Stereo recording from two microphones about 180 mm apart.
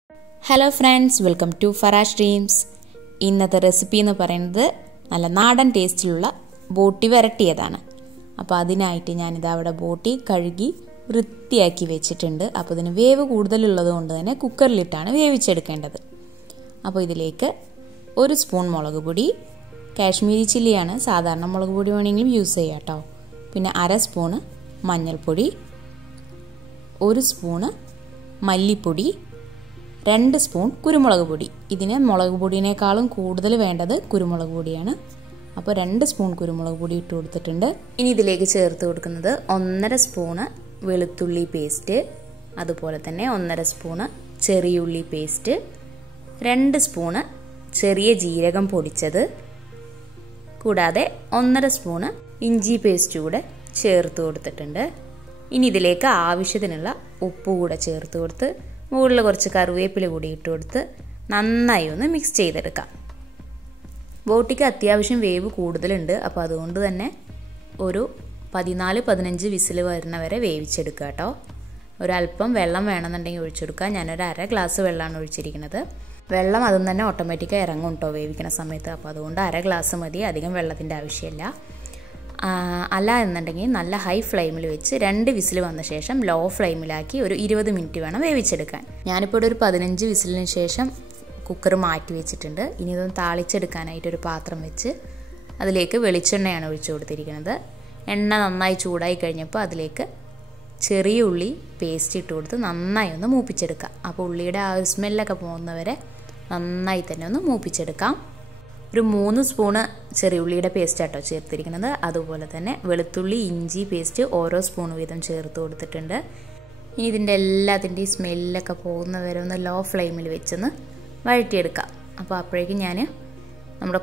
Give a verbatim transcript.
Hello friends, welcome to Farash dreams. ഇന്നത്തെ recipe എന്ന് പറയുന്നത് നല്ല നാടൻ ടേസ്റ്റിലുള്ള ബോട്ടി വരട്ടിയതാണ്. അപ്പോൾ അതിനായിട്ട് ഞാനിത് അവിടെ ബോട്ടി കഴുകി വൃത്തിയാക്കി വെച്ചിട്ടുണ്ട്. അപ്പോൾ ഇതിന് വേവ് കൂടുതലുള്ളത് കൊണ്ട് തന്നെ കുക്കറിലിട്ടാണ് വേവിച്ചെടുക്കേണ്ടത്. അപ്പോൾ ഇതിലേക്ക് ഒരു സ്പൂൺ മുളക് പൊടി, കാശ്മീരി ചില്ലിയാണ്, സാധാരണ മുളക് പൊടി വേണമെങ്കിലും യൂസ് ചെയ്യാം കേട്ടോ. പിന്നെ അര സ്പൂണ് മഞ്ഞൾപ്പൊടി, ഒരു സ്പൂണ് മല്ലിപ്പൊടി, രണ്ട് സ്പൂൺ കുരുമുളക് പൊടി. ഇതിന് മുളക് പൊടിയേക്കാളും കൂടുതൽ വേണ്ടത് കുരുമുളക് പൊടിയാണ്. അപ്പോൾ രണ്ട് സ്പൂൺ കുരുമുളക് പൊടി ഇട്ട് കൊടുത്തിട്ടുണ്ട്. ഇനി ഇതിലേക്ക് ചേർത്ത് കൊടുക്കുന്നത് ഒന്നര സ്പൂണ് വെളുത്തുള്ളി പേസ്റ്റ്, അതുപോലെ തന്നെ ഒന്നര സ്പൂണ് ചെറിയുള്ളി പേസ്റ്റ്, രണ്ട് സ്പൂണ് ചെറിയ ജീരകം പൊടിച്ചത്, കൂടാതെ ഒന്നര സ്പൂണ് ഇഞ്ചി പേസ്റ്റ് കൂടെ ചേർത്ത് കൊടുത്തിട്ടുണ്ട്. ഇനി ഇതിലേക്ക് ആവശ്യത്തിനുള്ള ഉപ്പ് കൂടെ ചേർത്ത് കൊടുത്ത് മുകളിൽ കുറച്ച് കറിവേപ്പില കൂടി ഇട്ട് കൊടുത്ത് നന്നായി ഒന്ന് മിക്സ് ചെയ്തെടുക്കാം. ബോട്ടിക്ക് അത്യാവശ്യം വേവ് കൂടുതലുണ്ട്. അപ്പോൾ അതുകൊണ്ട് തന്നെ ഒരു പതിനാല് പതിനഞ്ച് വിസിൽ വരുന്ന വരെ വേവിച്ചെടുക്കുക കേട്ടോ. ഒരല്പം വെള്ളം വേണമെന്നുണ്ടെങ്കിൽ ഒഴിച്ചെടുക്കുക. ഞാനൊരു അര ഗ്ലാസ് വെള്ളമാണ് ഒഴിച്ചിരിക്കുന്നത്. വെള്ളം അതും തന്നെ ഓട്ടോമാറ്റിക്കായി ഇറങ്ങും കേട്ടോ വേവിക്കുന്ന സമയത്ത്. അപ്പോൾ അതുകൊണ്ട് അര ഗ്ലാസ് മതി, അധികം വെള്ളത്തിൻ്റെ ആവശ്യമില്ല. അല്ല എന്നുണ്ടെങ്കിൽ നല്ല ഹൈ ഫ്ലെയിമിൽ വെച്ച് രണ്ട് വിസിൽ വന്ന ശേഷം ലോ ഫ്ലെയിമിലാക്കി ഒരു ഇരുപത് മിനിറ്റ് വേണം വേവിച്ചെടുക്കാൻ. ഞാനിപ്പോൾ ഇവിടെ ഒരു പതിനഞ്ച് വിസിലിന് ശേഷം കുക്കർ മാറ്റി വെച്ചിട്ടുണ്ട്. ഇനി ഇതൊന്ന് താളിച്ചെടുക്കാനായിട്ടൊരു പാത്രം വെച്ച് അതിലേക്ക് വെളിച്ചെണ്ണയാണ് ഒഴിച്ചു കൊടുത്തിരിക്കുന്നത്. എണ്ണ നന്നായി ചൂടായി കഴിഞ്ഞപ്പോൾ അതിലേക്ക് ചെറിയ ഉള്ളി പേസ്റ്റ് ഇട്ട് കൊടുത്ത് നന്നായി ഒന്ന് മൂപ്പിച്ചെടുക്കാം. അപ്പോൾ ഉള്ളിയുടെ ആ ഒരു സ്മെല്ലൊക്കെ പോകുന്നവരെ നന്നായി തന്നെ ഒന്ന് മൂപ്പിച്ചെടുക്കാം. ഒരു മൂന്ന് സ്പൂണ് ചെറിയുള്ളിയുടെ പേസ്റ്റ് ആട്ടോ ചേർത്തിരിക്കുന്നത്. അതുപോലെ തന്നെ വെളുത്തുള്ളി ഇഞ്ചി പേസ്റ്റ് ഓരോ സ്പൂൺ വീതം ചേർത്ത് കൊടുത്തിട്ടുണ്ട്. ഇനി ഇതിൻ്റെ എല്ലാത്തിൻ്റെയും സ്മെല്ലൊക്കെ പോകുന്ന വരെ ഒന്ന് ലോ ഫ്ലെയിമിൽ വെച്ചൊന്ന് വഴറ്റിയെടുക്കാം. അപ്പോൾ അപ്പോഴേക്കും ഞാൻ നമ്മുടെ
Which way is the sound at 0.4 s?
35° right (ahead or behind).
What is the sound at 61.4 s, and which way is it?
A woman's voice, 5° left (ahead or behind).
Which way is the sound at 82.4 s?
5° right (ahead or behind).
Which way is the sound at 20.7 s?
30° right (ahead or behind).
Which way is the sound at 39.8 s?
15° right (ahead or behind).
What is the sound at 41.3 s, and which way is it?
A woman's voice, 15° right (ahead or behind).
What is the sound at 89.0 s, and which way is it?
A woman's voice, 20° right (ahead or behind).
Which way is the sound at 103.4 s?
5° right (ahead or behind).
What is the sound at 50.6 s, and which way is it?
A woman's voice, 10° right (ahead or behind).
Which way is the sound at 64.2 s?
15° right (ahead or behind).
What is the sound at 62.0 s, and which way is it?
A woman's voice, 10° right (ahead or behind).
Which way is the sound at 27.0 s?
25° right (ahead or behind).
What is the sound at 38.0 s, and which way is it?
A woman's voice, 15° right (ahead or behind).